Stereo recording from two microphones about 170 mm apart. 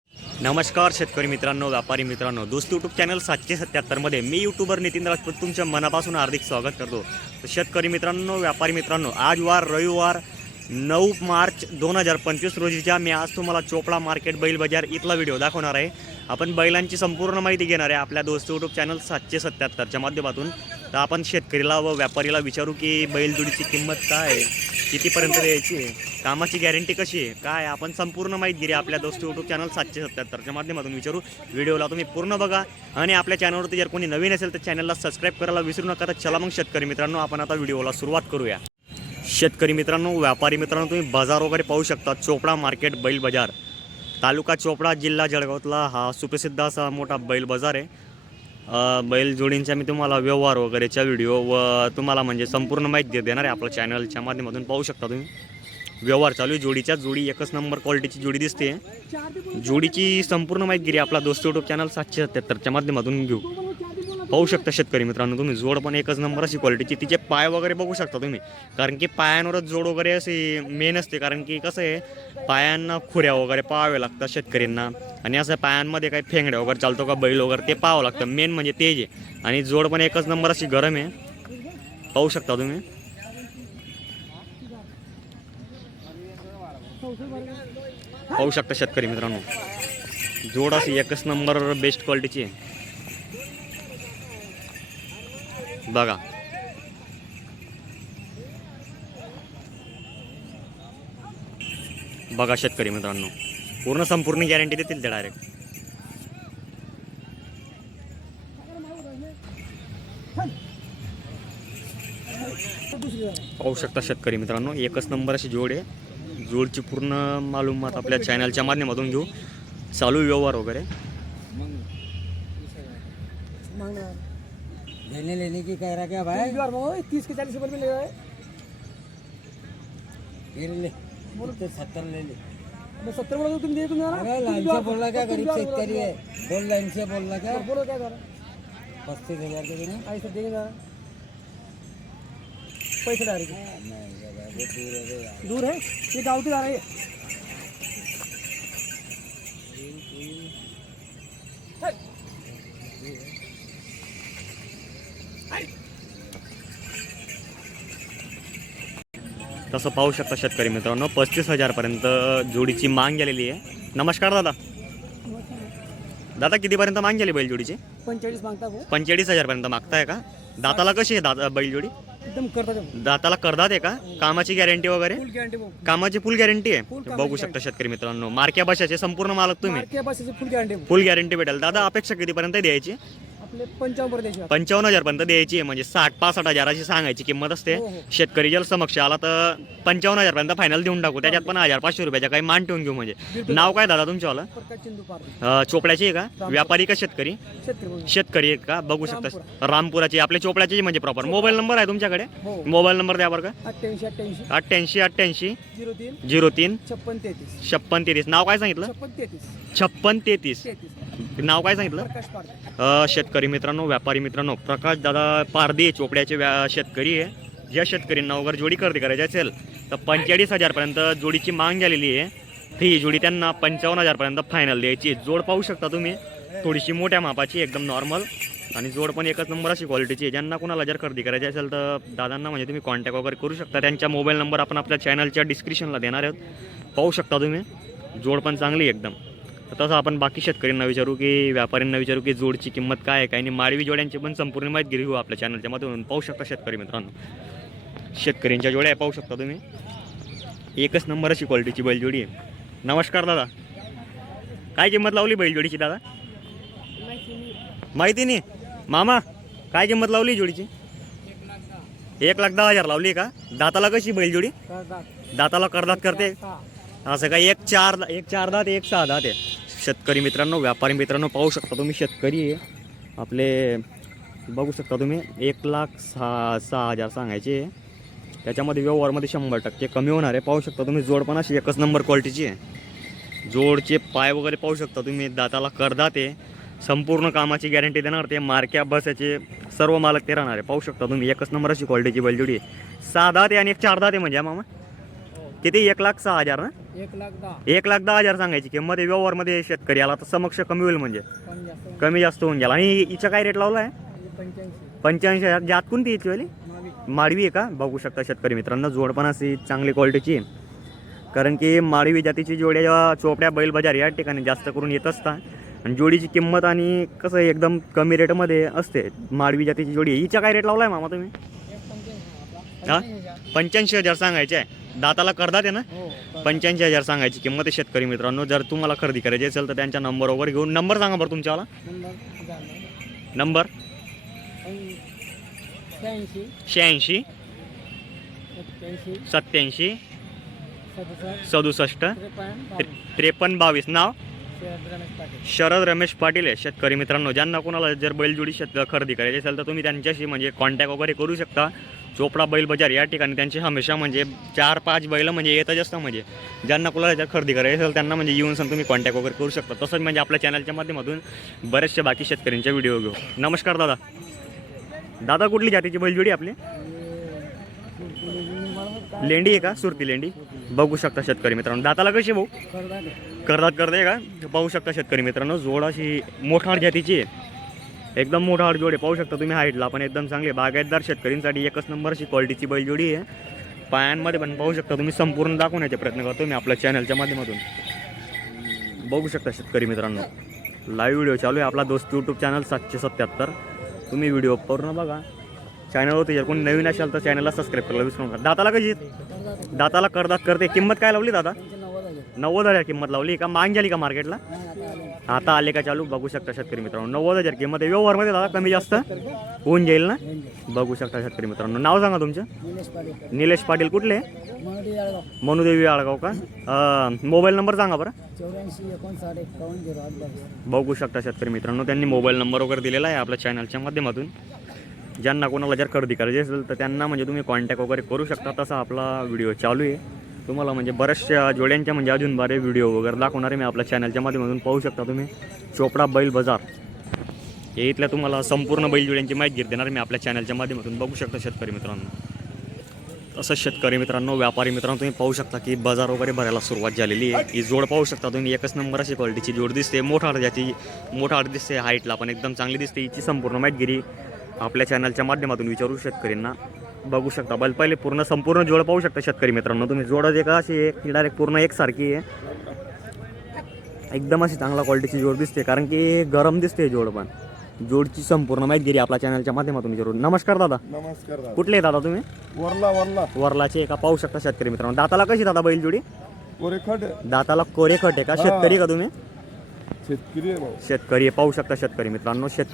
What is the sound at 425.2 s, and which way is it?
Speech, 10° left (ahead or behind).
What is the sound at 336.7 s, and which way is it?
Speech, 5° left (ahead or behind).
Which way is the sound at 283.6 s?
Centre (ahead or behind).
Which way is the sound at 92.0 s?
10° left (ahead or behind).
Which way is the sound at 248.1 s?
Centre (ahead or behind).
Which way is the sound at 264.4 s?
10° left (ahead or behind).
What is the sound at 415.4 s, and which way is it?
Speech, 10° left (ahead or behind).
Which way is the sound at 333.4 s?
5° left (ahead or behind).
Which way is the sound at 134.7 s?
20° left (ahead or behind).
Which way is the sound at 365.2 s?
10° left (ahead or behind).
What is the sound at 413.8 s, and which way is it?
Speech, 10° left (ahead or behind).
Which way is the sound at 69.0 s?
Centre (ahead or behind).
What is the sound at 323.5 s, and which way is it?
Speech, 10° left (ahead or behind).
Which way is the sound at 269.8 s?
5° left (ahead or behind).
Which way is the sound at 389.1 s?
5° left (ahead or behind).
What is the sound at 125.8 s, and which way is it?
Speech, 25° left (ahead or behind).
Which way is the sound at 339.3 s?
10° left (ahead or behind).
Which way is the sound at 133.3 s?
Centre (ahead or behind).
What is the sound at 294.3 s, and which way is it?
Speech, 15° left (ahead or behind).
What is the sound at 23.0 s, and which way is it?
A man's voice, centre (ahead or behind).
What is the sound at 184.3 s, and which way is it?
Speech, centre (ahead or behind).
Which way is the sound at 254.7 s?
5° left (ahead or behind).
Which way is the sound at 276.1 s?
5° left (ahead or behind).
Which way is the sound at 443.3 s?
Centre (ahead or behind).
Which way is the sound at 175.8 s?
10° left (ahead or behind).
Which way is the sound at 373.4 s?
20° left (ahead or behind).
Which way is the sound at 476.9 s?
20° left (ahead or behind).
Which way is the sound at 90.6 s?
15° left (ahead or behind).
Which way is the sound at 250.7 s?
5° right (ahead or behind).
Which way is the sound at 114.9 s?
Centre (ahead or behind).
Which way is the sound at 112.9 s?
Centre (ahead or behind).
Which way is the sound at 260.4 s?
20° left (ahead or behind).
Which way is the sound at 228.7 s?
5° left (ahead or behind).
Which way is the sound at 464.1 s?
15° left (ahead or behind).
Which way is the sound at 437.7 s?
5° left (ahead or behind).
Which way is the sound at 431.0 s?
15° left (ahead or behind).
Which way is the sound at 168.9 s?
5° left (ahead or behind).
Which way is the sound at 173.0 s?
5° left (ahead or behind).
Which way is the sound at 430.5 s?
30° left (ahead or behind).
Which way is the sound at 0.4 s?
5° right (ahead or behind).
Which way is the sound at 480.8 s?
15° left (ahead or behind).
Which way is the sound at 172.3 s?
30° left (ahead or behind).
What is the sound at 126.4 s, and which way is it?
Speech, 5° left (ahead or behind).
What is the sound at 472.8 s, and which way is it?
Speech, 30° left (ahead or behind).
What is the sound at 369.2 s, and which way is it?
A man's voice, 20° left (ahead or behind).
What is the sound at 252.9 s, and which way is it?
Speech, centre (ahead or behind).